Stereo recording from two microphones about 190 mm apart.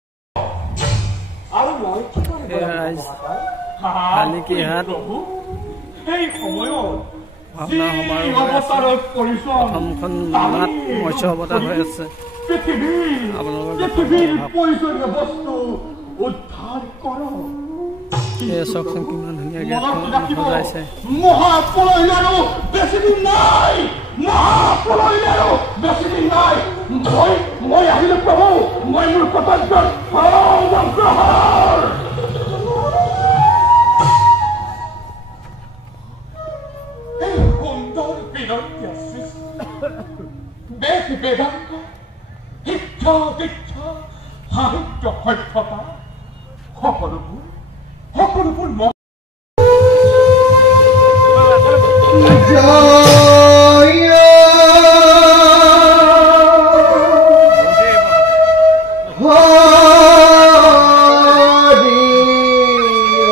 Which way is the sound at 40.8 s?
30° left (ahead or behind).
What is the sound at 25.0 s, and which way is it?
Speech, 25° left (ahead or behind).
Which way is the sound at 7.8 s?
10° left (ahead or behind).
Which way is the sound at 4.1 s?
10° left (ahead or behind).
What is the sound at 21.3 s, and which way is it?
Speech, 25° left (ahead or behind).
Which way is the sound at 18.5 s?
20° left (ahead or behind).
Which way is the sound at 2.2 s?
10° left (ahead or behind).